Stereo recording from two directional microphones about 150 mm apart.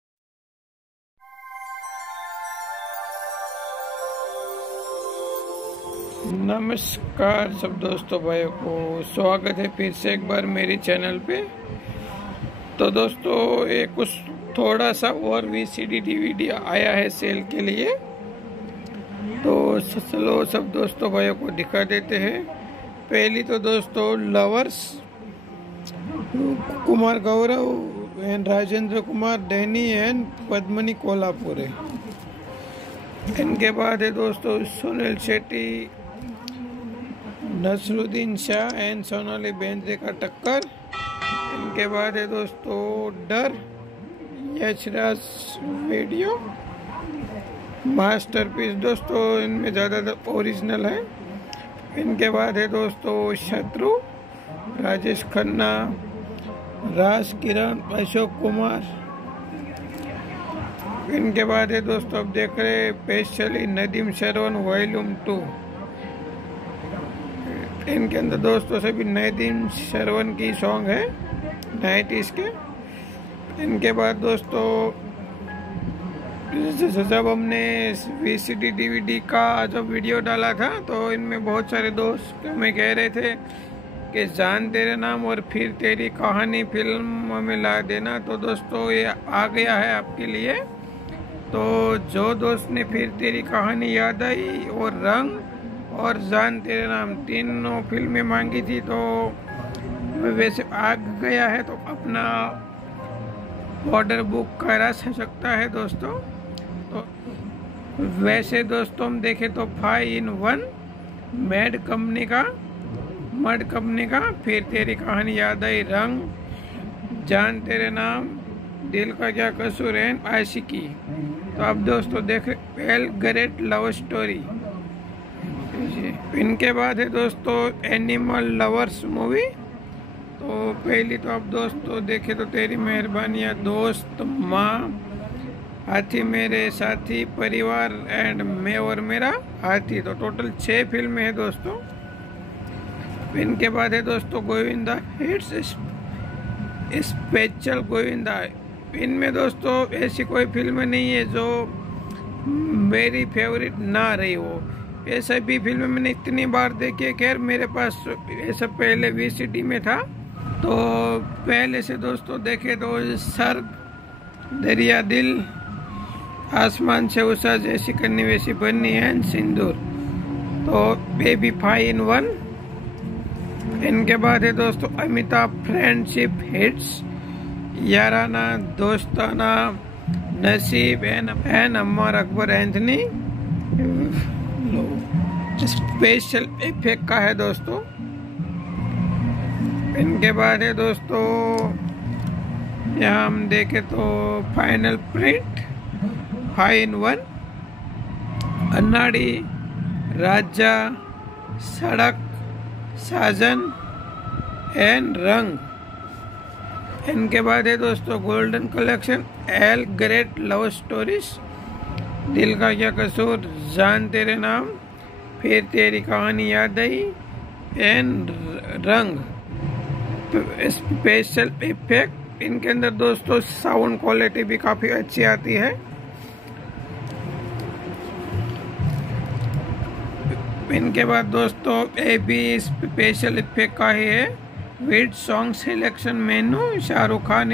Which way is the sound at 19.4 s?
15° right (ahead or behind).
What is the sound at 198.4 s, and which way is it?
A man's voice, centre (ahead or behind).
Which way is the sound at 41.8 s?
20° right (ahead or behind).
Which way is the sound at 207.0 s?
Centre (ahead or behind).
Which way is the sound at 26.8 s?
40° right (ahead or behind).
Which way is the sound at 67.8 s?
10° right (ahead or behind).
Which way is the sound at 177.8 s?
Centre (ahead or behind).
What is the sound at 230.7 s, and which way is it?
Speech, centre (ahead or behind).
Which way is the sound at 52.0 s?
15° right (ahead or behind).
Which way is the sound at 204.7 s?
5° right (ahead or behind).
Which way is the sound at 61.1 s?
20° right (ahead or behind).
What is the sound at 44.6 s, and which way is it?
Speech, 30° right (ahead or behind).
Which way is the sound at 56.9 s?
45° right (ahead or behind).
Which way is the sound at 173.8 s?
10° right (ahead or behind).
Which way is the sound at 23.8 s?
25° right (ahead or behind).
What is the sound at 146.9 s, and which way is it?
Speech, 5° right (ahead or behind).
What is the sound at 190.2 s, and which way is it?
Speech, 10° right (ahead or behind).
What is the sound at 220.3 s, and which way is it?
A man's voice, 10° right (ahead or behind).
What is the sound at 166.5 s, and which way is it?
Speech, 5° right (ahead or behind).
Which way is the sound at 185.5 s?
40° right (ahead or behind).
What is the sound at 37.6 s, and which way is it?
Speech, 35° right (ahead or behind).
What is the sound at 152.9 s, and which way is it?
Speech, 5° right (ahead or behind).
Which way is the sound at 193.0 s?
Centre (ahead or behind).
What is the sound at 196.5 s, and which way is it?
Speech, centre (ahead or behind).